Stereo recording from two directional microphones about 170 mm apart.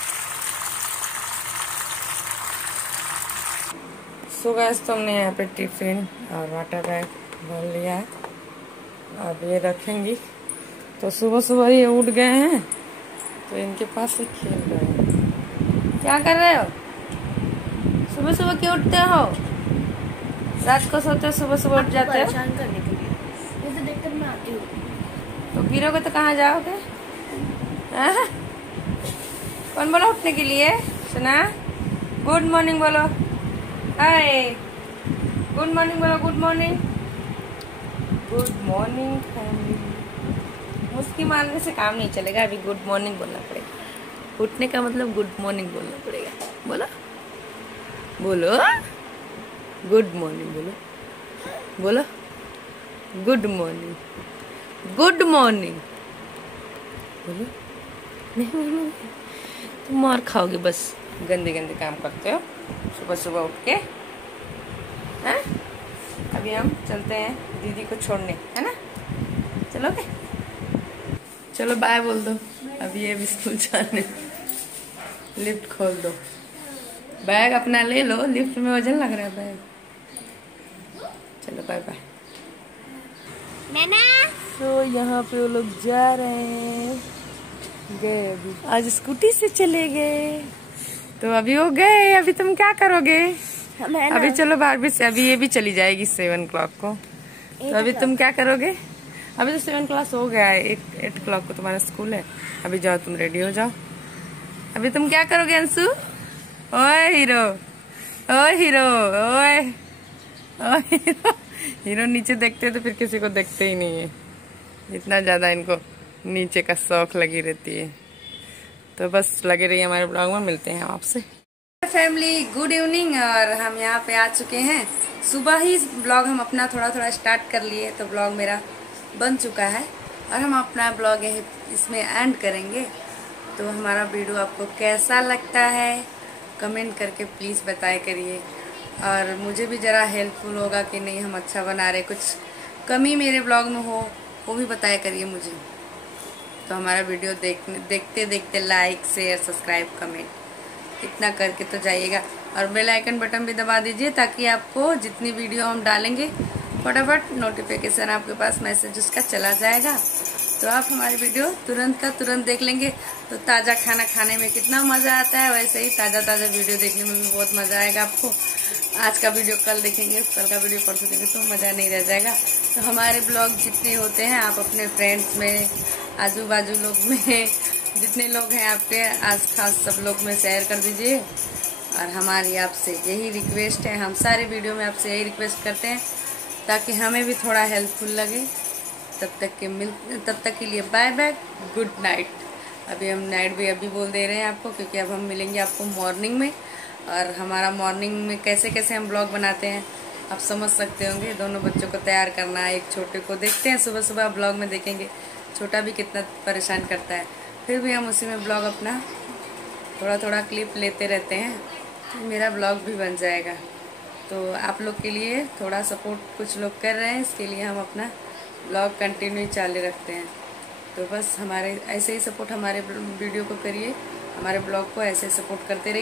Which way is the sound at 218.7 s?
5° left (ahead or behind).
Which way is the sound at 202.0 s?
5° left (ahead or behind).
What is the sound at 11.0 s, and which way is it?
Speech, 15° right (ahead or behind).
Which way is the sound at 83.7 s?
35° right (ahead or behind).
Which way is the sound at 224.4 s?
5° left (ahead or behind).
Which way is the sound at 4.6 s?
5° left (ahead or behind).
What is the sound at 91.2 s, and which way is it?
Speech, 5° right (ahead or behind).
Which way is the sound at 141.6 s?
5° left (ahead or behind).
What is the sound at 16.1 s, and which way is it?
Speech, 5° left (ahead or behind).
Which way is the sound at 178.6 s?
Centre (ahead or behind).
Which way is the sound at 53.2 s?
10° right (ahead or behind).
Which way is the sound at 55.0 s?
10° right (ahead or behind).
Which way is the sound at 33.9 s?
10° left (ahead or behind).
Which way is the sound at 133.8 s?
5° left (ahead or behind).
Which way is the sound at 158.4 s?
5° left (ahead or behind).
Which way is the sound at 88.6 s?
10° left (ahead or behind).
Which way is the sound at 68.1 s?
10° left (ahead or behind).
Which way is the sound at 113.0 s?
25° right (ahead or behind).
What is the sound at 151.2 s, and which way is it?
A woman's voice, centre (ahead or behind).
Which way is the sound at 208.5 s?
5° left (ahead or behind).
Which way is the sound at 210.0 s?
5° left (ahead or behind).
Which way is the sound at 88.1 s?
25° left (ahead or behind).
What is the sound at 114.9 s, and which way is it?
A woman's voice, 15° right (ahead or behind).